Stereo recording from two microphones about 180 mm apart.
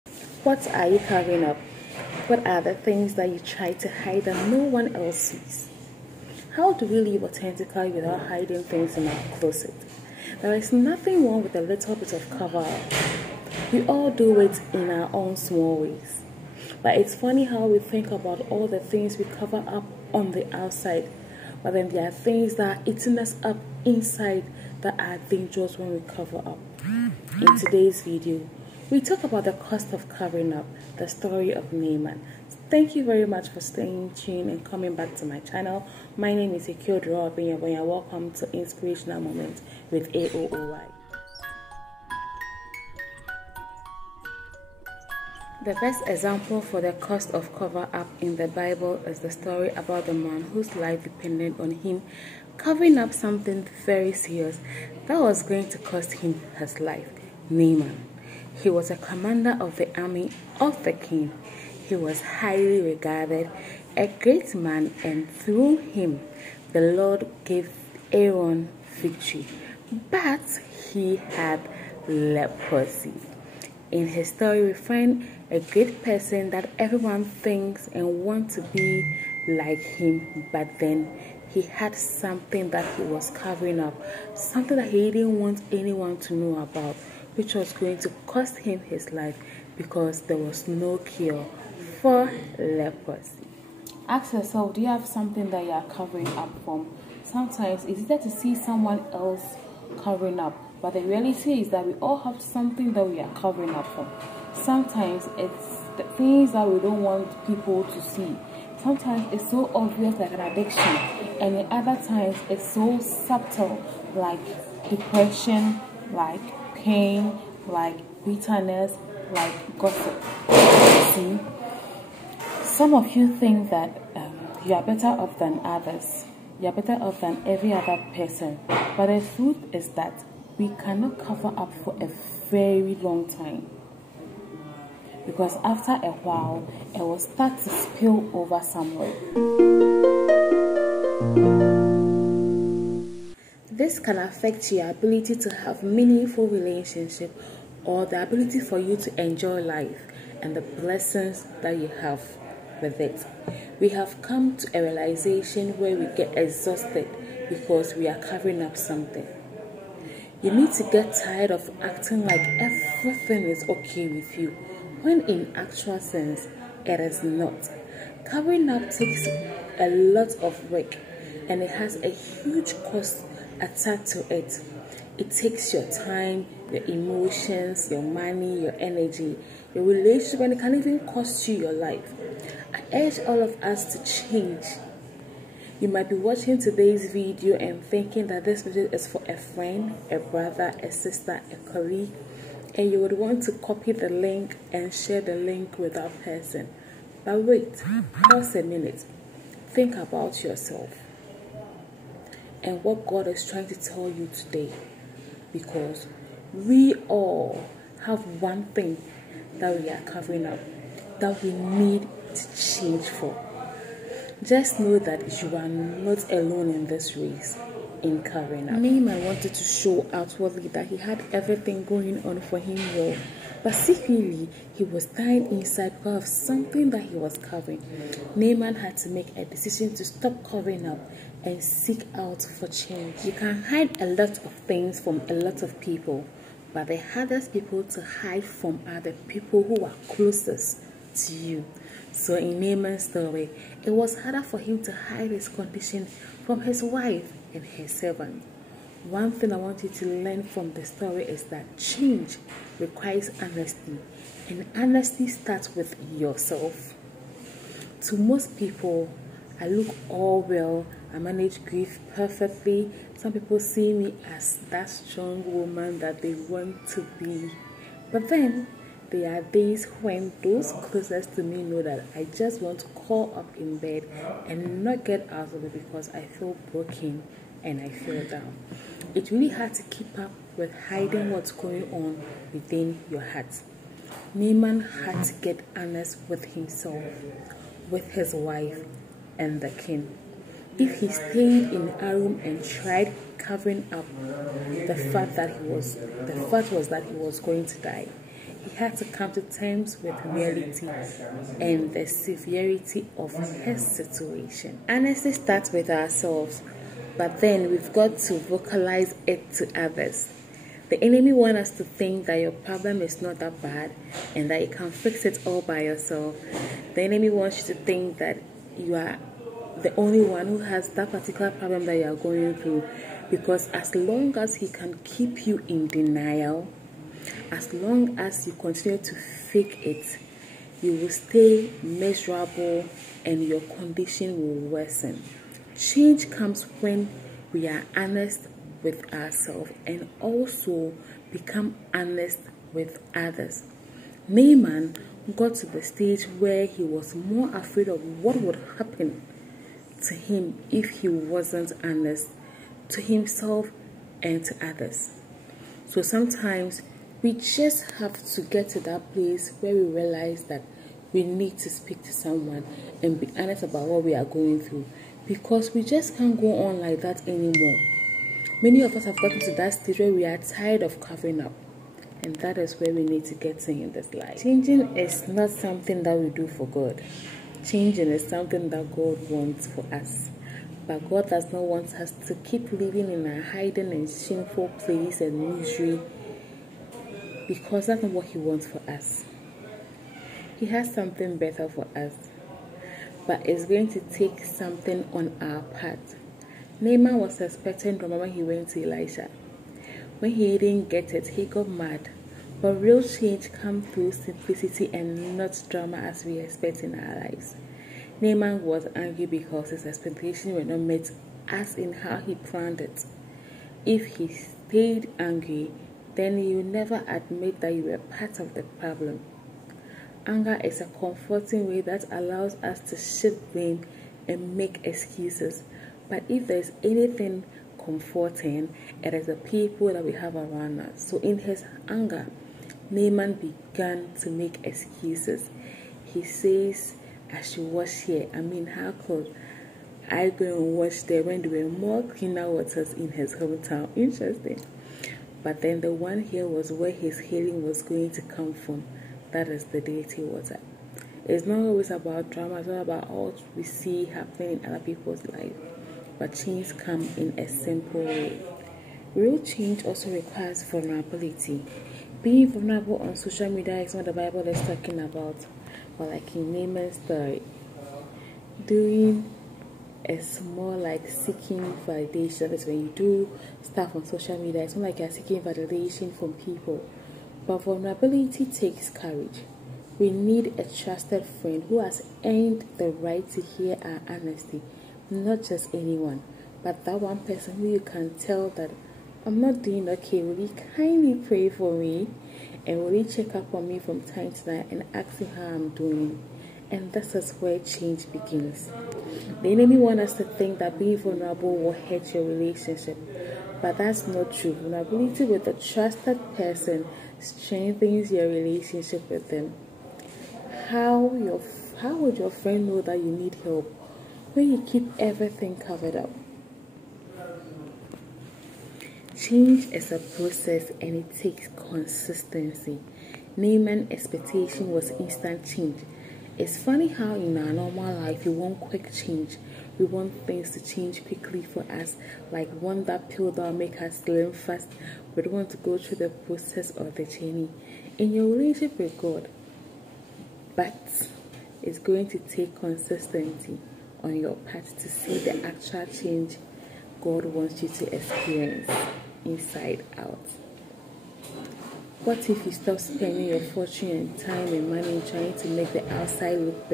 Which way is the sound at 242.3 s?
15° left (ahead or behind).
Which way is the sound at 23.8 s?
15° left (ahead or behind).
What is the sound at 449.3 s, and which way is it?
Speech, 10° left (ahead or behind).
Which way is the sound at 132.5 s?
10° left (ahead or behind).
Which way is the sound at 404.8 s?
5° left (ahead or behind).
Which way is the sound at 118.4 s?
5° left (ahead or behind).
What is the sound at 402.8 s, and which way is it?
A woman's voice, 5° left (ahead or behind).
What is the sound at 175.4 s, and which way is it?
A woman's voice, 15° left (ahead or behind).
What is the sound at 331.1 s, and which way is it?
A woman's voice, 10° left (ahead or behind).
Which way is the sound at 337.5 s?
10° left (ahead or behind).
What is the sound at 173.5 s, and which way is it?
A woman's voice, 15° left (ahead or behind).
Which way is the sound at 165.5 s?
15° left (ahead or behind).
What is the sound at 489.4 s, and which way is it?
Speech, 10° left (ahead or behind).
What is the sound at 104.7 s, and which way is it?
A woman's voice, 5° left (ahead or behind).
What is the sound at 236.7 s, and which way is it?
A woman's voice, 10° left (ahead or behind).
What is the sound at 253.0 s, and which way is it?
A woman's voice, 10° left (ahead or behind).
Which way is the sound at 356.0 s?
10° left (ahead or behind).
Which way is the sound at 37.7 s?
15° right (ahead or behind).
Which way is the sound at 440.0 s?
10° left (ahead or behind).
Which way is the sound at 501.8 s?
15° left (ahead or behind).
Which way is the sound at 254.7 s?
10° left (ahead or behind).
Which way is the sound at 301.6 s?
15° left (ahead or behind).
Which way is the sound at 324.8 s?
10° left (ahead or behind).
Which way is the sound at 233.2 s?
10° left (ahead or behind).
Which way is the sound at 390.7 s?
5° left (ahead or behind).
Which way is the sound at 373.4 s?
10° left (ahead or behind).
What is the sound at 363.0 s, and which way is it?
A woman's voice, 15° left (ahead or behind).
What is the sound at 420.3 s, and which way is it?
A woman's voice, 5° left (ahead or behind).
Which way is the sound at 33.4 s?
15° left (ahead or behind).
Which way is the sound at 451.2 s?
10° left (ahead or behind).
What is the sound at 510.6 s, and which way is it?
A woman's voice, 15° left (ahead or behind).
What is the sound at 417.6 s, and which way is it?
Speech, 10° left (ahead or behind).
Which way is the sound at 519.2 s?
10° left (ahead or behind).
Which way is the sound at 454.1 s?
10° left (ahead or behind).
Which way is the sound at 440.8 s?
10° left (ahead or behind).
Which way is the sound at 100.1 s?
5° left (ahead or behind).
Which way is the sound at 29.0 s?
15° right (ahead or behind).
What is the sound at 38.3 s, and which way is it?
A woman's voice, 15° left (ahead or behind).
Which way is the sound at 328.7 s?
10° left (ahead or behind).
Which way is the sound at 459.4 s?
15° left (ahead or behind).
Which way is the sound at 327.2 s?
10° left (ahead or behind).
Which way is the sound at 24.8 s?
15° right (ahead or behind).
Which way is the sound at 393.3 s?
10° left (ahead or behind).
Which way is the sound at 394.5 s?
10° left (ahead or behind).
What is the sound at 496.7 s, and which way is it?
Speech, 10° left (ahead or behind).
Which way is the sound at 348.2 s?
10° left (ahead or behind).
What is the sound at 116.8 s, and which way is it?
A woman's voice, centre (ahead or behind).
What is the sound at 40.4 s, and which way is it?
Music, centre (ahead or behind).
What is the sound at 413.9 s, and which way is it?
A woman's voice, 5° left (ahead or behind).